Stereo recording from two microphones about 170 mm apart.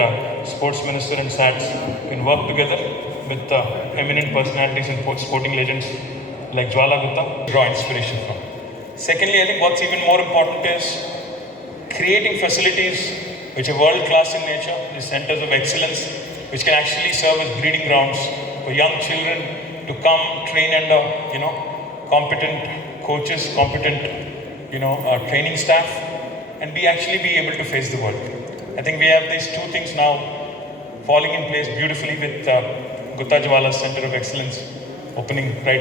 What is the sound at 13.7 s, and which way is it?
A man's voice, 55° left (ahead or behind).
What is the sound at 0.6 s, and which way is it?
A man's voice, 50° left (ahead or behind).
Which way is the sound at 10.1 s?
55° left (ahead or behind).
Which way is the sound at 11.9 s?
60° left (ahead or behind).